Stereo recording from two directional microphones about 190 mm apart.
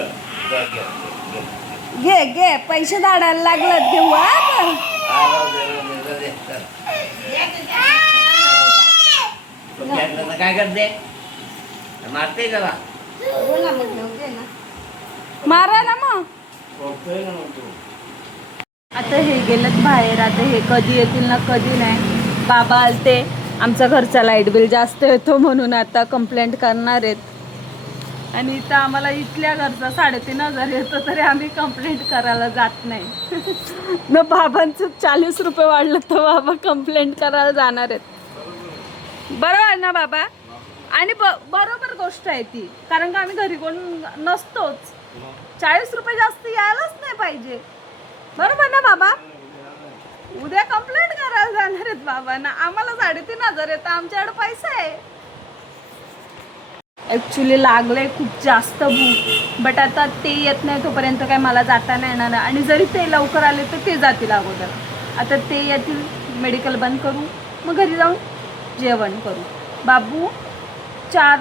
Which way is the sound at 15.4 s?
10° left (ahead or behind).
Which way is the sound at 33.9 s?
15° left (ahead or behind).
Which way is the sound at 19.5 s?
10° right (ahead or behind).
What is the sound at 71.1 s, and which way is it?
Speech, 10° right (ahead or behind).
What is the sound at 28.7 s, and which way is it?
Speech, 5° right (ahead or behind).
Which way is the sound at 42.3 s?
15° right (ahead or behind).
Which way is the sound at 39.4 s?
10° left (ahead or behind).